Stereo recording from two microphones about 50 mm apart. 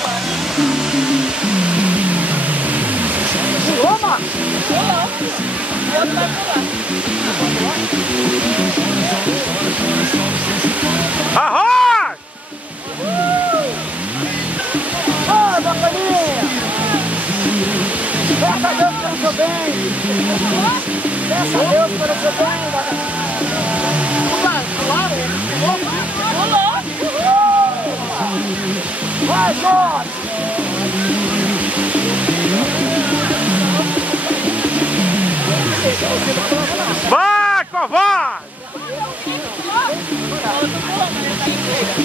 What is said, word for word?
Roma! Ja. Jag tar Aha! Ah, bacaninha! Peça a Deus para o seu bem! Peça a Deus para o seu bem! Pula, pulou! Vai, Jorge! Vai, covarde!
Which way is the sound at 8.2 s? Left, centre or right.
Right.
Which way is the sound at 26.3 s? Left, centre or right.
Right.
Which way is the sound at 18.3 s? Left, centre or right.
Right.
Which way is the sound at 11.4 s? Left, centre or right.
Centre.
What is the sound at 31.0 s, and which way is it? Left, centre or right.
Music, right.